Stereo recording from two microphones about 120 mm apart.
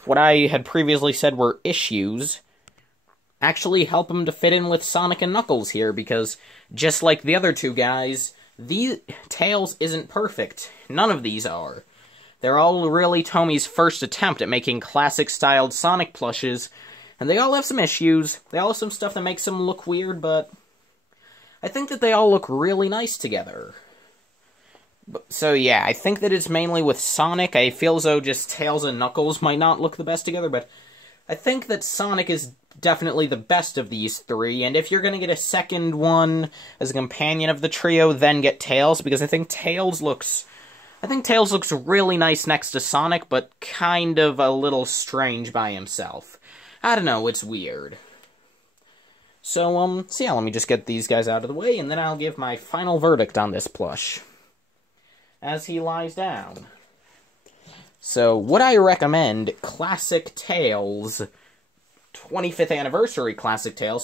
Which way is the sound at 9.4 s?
40° left (ahead or behind).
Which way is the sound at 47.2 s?
30° left (ahead or behind).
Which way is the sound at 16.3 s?
5° left (ahead or behind).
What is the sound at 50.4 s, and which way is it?
Speech, 20° left (ahead or behind).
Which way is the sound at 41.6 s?
20° right (ahead or behind).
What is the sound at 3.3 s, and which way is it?
Speech, 25° left (ahead or behind).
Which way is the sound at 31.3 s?
25° left (ahead or behind).